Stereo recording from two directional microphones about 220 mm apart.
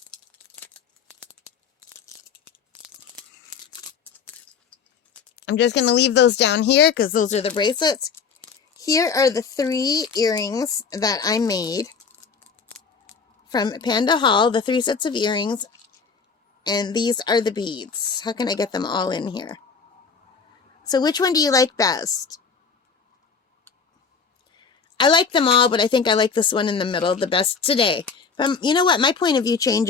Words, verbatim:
I'm just going to leave those down here because those are the bracelets. Here are the three earrings that I made from Panda Haul, the three sets of earrings. And these are the beads. How can I get them all in here? So which one do you like best? I like them all, but I think I like this one in the middle the best today. But you know what? My point of view changes.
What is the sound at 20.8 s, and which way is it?
A woman's voice, 20° left (ahead or behind).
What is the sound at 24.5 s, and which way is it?
Speech, 20° left (ahead or behind).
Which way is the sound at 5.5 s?
50° left (ahead or behind).